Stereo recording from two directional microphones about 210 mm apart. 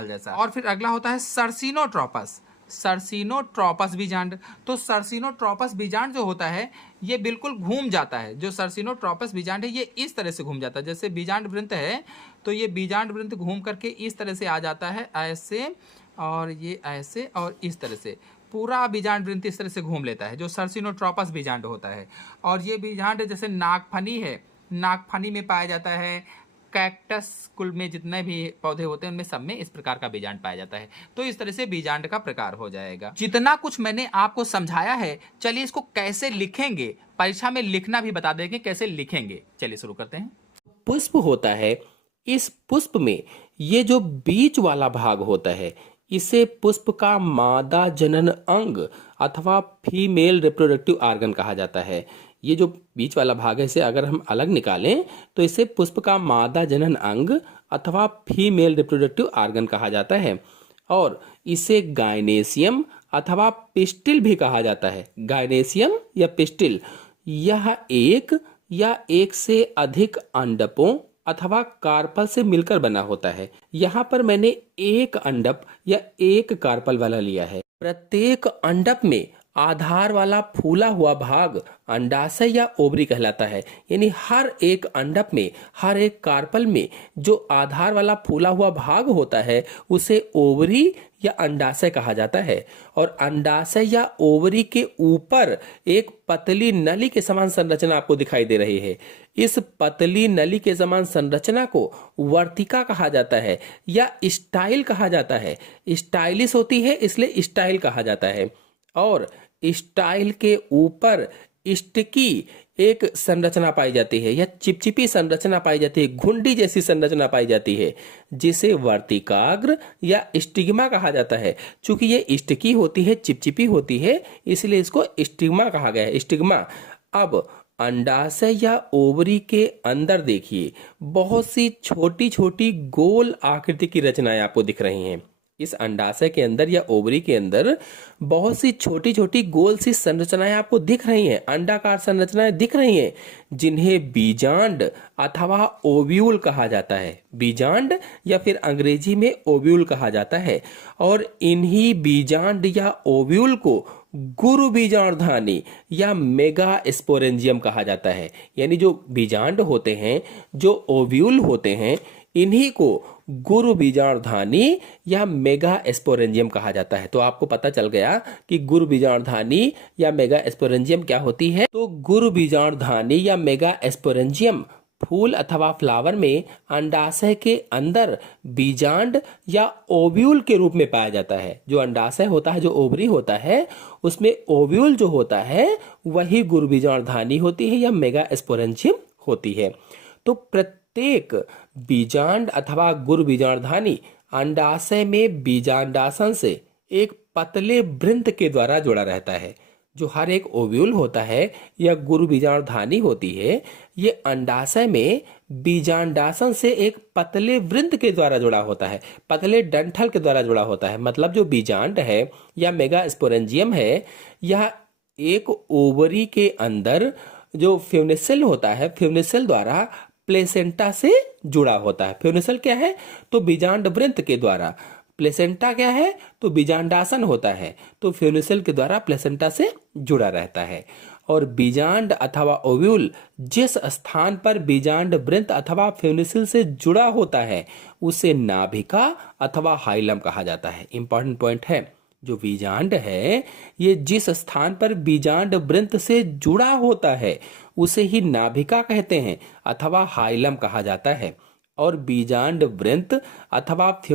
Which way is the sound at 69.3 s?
30° right (ahead or behind).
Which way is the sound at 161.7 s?
40° right (ahead or behind).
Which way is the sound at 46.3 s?
30° right (ahead or behind).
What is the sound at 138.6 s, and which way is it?
Speech, 45° right (ahead or behind).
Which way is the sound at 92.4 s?
40° right (ahead or behind).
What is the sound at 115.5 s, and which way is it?
Speech, 40° right (ahead or behind).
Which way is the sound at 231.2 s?
40° right (ahead or behind).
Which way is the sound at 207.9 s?
35° right (ahead or behind).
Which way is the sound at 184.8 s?
35° right (ahead or behind).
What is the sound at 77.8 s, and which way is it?
Speech, 45° right (ahead or behind).